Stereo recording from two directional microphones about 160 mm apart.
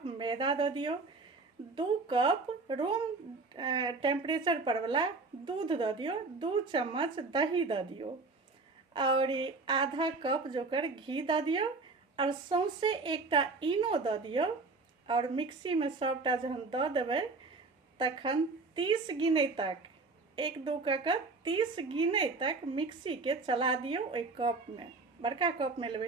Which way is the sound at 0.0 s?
30° right (ahead or behind).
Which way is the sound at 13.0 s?
30° right (ahead or behind).